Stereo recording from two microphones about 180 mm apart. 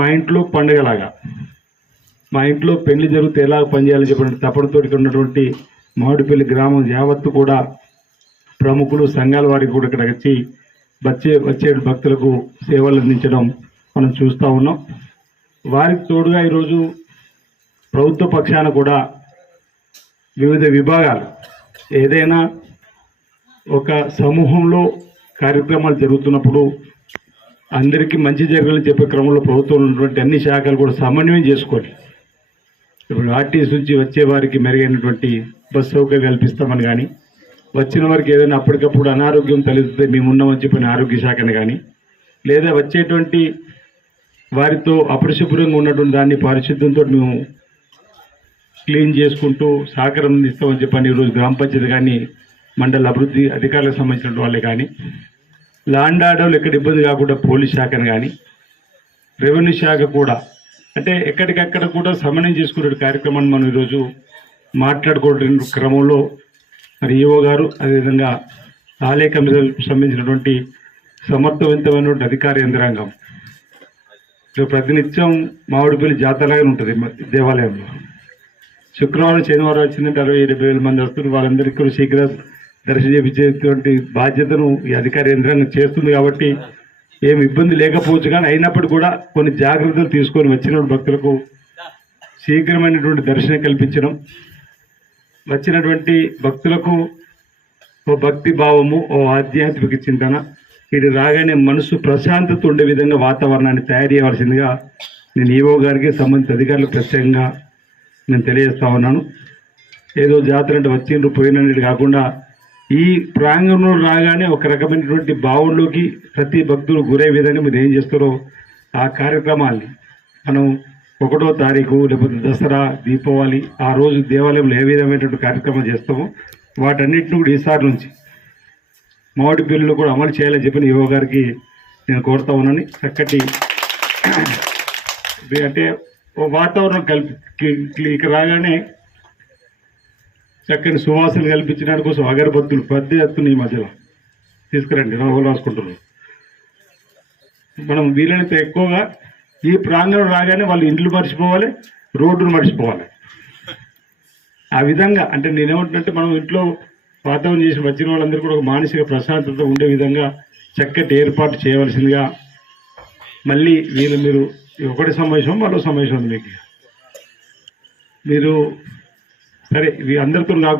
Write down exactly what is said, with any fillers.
మా ఇంట్లో పండుగలాగా, మా ఇంట్లో పెళ్లి జరిగితే ఎలాగ పనిచేయాలని చెప్పిన తపనతో ఉన్నటువంటి మామిడిపల్లి గ్రామం యావత్తు కూడా ప్రముఖులు సంఘాల వారికి కూడా ఇక్కడ వచ్చి వచ్చే వచ్చే భక్తులకు సేవలు అందించడం మనం చూస్తూ ఉన్నాం. వారికి తోడుగా ఈరోజు ప్రభుత్వ పక్షాన కూడా వివిధ విభాగాలు ఏదైనా ఒక సమూహంలో కార్యక్రమాలు జరుగుతున్నప్పుడు అందరికీ మంచి జరగాలని చెప్పే క్రమంలో ప్రభుత్వంలో ఉన్నటువంటి అన్ని శాఖలు కూడా సమన్వయం చేసుకోండి. ఇప్పుడు ఆర్టీసీ నుంచి వచ్చే వారికి మెరుగైనటువంటి బస్ సౌకర్యం కల్పిస్తామని కానీ, వచ్చిన వారికి ఏదైనా అప్పటికప్పుడు అనారోగ్యం తలెత్తితే మేమున్నామని చెప్పిన ఆరోగ్య శాఖను కానీ, లేదా వచ్చేటువంటి వారితో అపరిశుభ్రంగా ఉన్నటువంటి దాన్ని పారిశుద్ధ్యంతో మేము క్లీన్ చేసుకుంటూ సహకారం అందిస్తామని చెప్పని ఈరోజు గ్రామ పంచాయతీ కానీ మండల అభివృద్ధి అధికారులకు సంబంధించిన వాళ్ళే కానీ, ల్యాండ్ ఆర్డర్లు ఎక్కడ ఇబ్బంది కాకుండా పోలీస్ శాఖను కానీ, రెవెన్యూ శాఖ కూడా అంటే ఎక్కడికక్కడ కూడా సమన్వయం చేసుకునే కార్యక్రమాన్ని మనం ఈరోజు మాట్లాడుకోవడం క్రమంలో మరి ఈఓ గారు అదేవిధంగా ఆలయ కమిషనర్కు సంబంధించినటువంటి సమర్థవంతమైనటువంటి అధికార యంత్రాంగం ప్రతినిత్యం మామిడిపల్లి జాతరలాగానే ఉంటుంది దేవాలయంలో. శుక్రవారం శనివారం వచ్చిందంటే అరవై డెబ్బై వేల మంది వస్తున్నారు. వాళ్ళందరికీ కూడా శీఘ్ర దర్శనం చేయించేటువంటి బాధ్యతను ఈ అధికార యంత్రాంగం చేస్తుంది. కాబట్టి ఏమి ఇబ్బంది లేకపోవచ్చు, కానీ అయినప్పటికీ కూడా కొన్ని జాగ్రత్తలు తీసుకొని వచ్చిన భక్తులకు శీఘ్రమైనటువంటి దర్శనం కల్పించడం, వచ్చినటువంటి భక్తులకు ఓ భక్తి భావము, ఓ ఆధ్యాత్మిక చింతన, ఇది రాగానే మనసు ప్రశాంతత ఉండే విధంగా వాతావరణాన్ని తయారు చేయవలసిందిగా నేను ఈవో గారికి సంబంధిత అధికారులకు ప్రత్యేకంగా నేను తెలియజేస్తా ఉన్నాను. ఏదో జాతర అంటే వచ్చిండ్రు పోయినట్టు కాకుండా ఈ ప్రాంగణంలో రాగానే ఒక రకమైనటువంటి భావంలోకి ప్రతి భక్తులు గురే విధంగా మీరు ఏం చేస్తారో ఆ కార్యక్రమాల్ని మనం ఒకటో తారీఖు లేకపోతే దసరా, దీపావళి ఆ రోజు దేవాలయంలో ఏ విధమైనటువంటి కార్యక్రమాలు చేస్తామో వాటన్నిటిని కూడా ఈసారి నుంచి మామిడిపల్లిలో కూడా అమలు చేయాలని చెప్పిన ఈవో గారికి నేను కోరుతా ఉన్నాను. చక్కటి అంటే వాతావరణం కల్పి ఇక్కడ రాగానే చక్కని సువాసన కల్పించడానికి కోసం అగరబత్తులు పెద్ద ఎత్తున ఈ మధ్యలో తీసుకురండి, రాహుల్ రాసుకుంటున్నారు. మనం వీలైనంత ఎక్కువగా ఈ ప్రాంగణం రాగానే వాళ్ళు ఇండ్లు మర్చిపోవాలి, రోడ్డును మర్చిపోవాలి. ఆ విధంగా అంటే నేనేమంటున్నట్టే మనం ఇంట్లో వాతావరణం చేసి వచ్చిన వాళ్ళందరూ కూడా ఒక మానసిక ప్రశాంతత ఉండే విధంగా చక్కటి ఏర్పాటు చేయవలసిందిగా. మళ్ళీ వీళ్ళు మీరు ఒకటి సమావేశం మరో సమావేశం ఉంది మీకు, మీరు సరే అందరితో కాకుండా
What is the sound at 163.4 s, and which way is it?
A man's voice, 50° left (ahead or behind).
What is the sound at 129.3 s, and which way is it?
Speech, 50° left (ahead or behind).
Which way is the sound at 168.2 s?
50° left (ahead or behind).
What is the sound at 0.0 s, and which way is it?
A man's voice, 45° left (ahead or behind).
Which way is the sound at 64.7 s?
45° left (ahead or behind).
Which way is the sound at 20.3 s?
45° left (ahead or behind).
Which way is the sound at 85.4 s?
50° left (ahead or behind).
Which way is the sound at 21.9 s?
45° left (ahead or behind).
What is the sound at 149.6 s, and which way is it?
A man's voice, 50° left (ahead or behind).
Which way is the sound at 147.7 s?
50° left (ahead or behind).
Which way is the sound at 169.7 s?
50° left (ahead or behind).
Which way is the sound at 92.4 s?
50° left (ahead or behind).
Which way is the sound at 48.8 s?
45° left (ahead or behind).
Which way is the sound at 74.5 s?
45° left (ahead or behind).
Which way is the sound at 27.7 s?
45° left (ahead or behind).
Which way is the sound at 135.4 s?
50° left (ahead or behind).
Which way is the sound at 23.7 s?
45° left (ahead or behind).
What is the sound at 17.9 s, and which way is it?
A man's voice, 45° left (ahead or behind).